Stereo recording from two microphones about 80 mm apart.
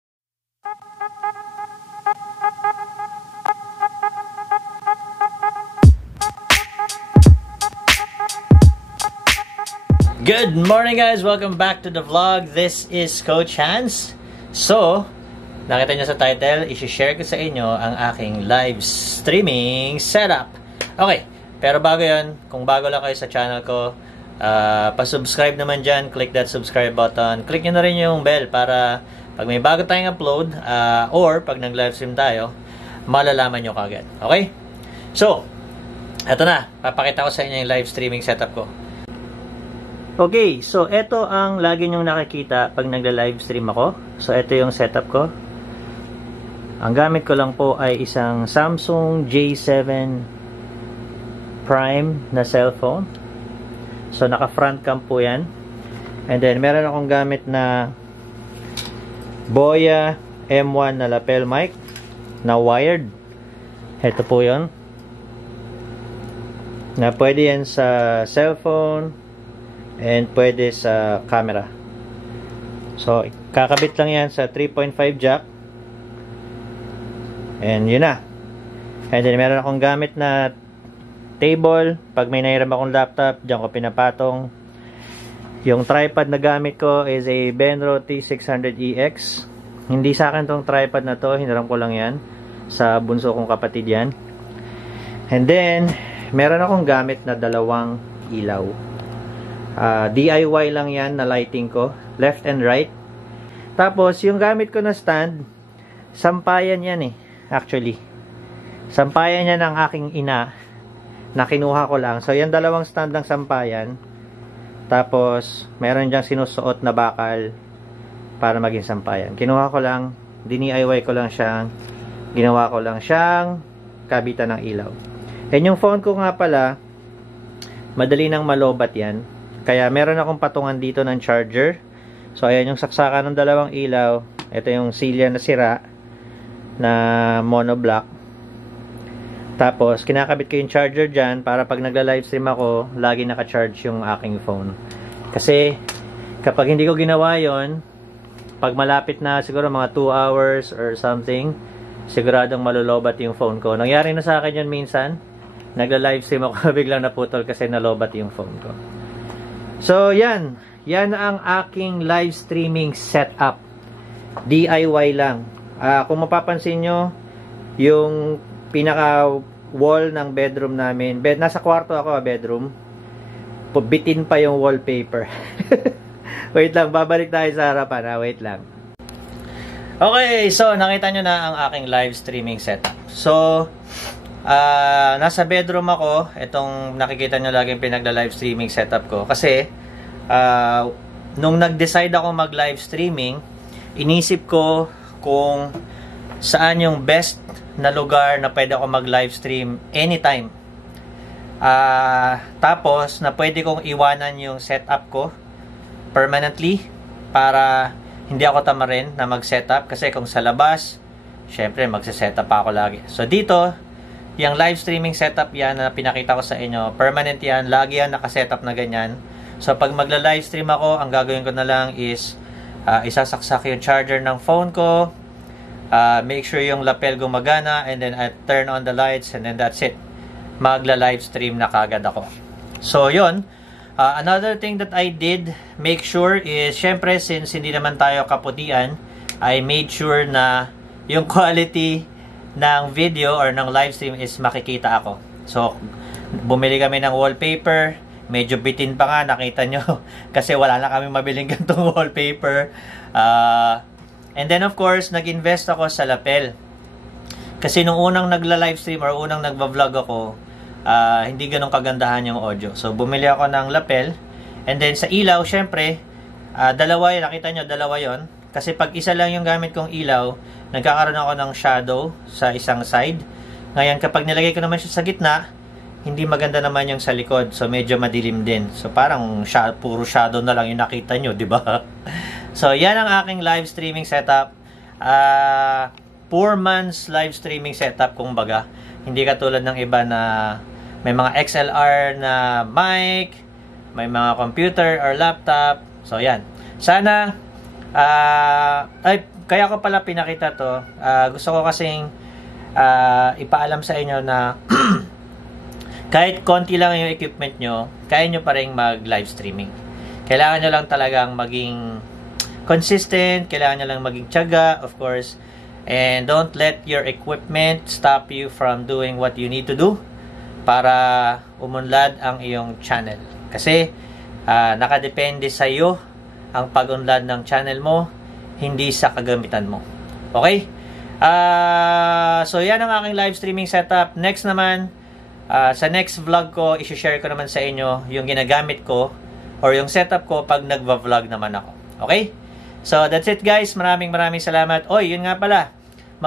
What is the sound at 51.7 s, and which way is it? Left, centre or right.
Speech, right.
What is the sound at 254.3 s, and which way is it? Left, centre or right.
Speech, centre.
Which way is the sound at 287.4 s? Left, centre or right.
Centre.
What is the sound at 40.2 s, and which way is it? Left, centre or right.
Speech, right.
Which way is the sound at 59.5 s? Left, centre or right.
Centre.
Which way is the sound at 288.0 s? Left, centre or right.
Centre.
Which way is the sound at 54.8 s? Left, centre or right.
Centre.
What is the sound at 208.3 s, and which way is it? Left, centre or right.
Speech, centre.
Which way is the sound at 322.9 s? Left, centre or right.
Centre.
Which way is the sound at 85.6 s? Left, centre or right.
Centre.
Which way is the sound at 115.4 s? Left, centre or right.
Right.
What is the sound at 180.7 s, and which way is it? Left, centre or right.
Speech, centre.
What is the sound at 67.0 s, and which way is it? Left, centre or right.
Speech, centre.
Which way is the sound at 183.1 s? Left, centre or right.
Centre.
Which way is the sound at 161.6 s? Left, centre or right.
Right.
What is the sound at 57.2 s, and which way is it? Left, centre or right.
Speech, centre.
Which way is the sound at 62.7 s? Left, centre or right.
Centre.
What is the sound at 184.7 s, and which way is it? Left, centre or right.
Speech, centre.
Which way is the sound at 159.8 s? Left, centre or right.
Centre.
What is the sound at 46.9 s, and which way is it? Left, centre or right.
Speech, right.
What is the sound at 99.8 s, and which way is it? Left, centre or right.
A man's voice, centre.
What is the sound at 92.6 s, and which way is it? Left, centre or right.
Speech, right.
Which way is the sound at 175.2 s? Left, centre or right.
Centre.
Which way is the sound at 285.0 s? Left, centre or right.
Centre.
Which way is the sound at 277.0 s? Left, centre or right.
Centre.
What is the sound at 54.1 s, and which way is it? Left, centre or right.
A man's voice, right.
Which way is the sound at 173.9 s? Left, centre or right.
Centre.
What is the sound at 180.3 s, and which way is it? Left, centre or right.
Speech, centre.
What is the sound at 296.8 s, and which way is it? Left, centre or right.
Speech, centre.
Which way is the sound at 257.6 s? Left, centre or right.
Centre.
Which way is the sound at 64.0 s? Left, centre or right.
Right.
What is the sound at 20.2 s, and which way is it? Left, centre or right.
Speech, centre.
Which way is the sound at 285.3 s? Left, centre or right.
Centre.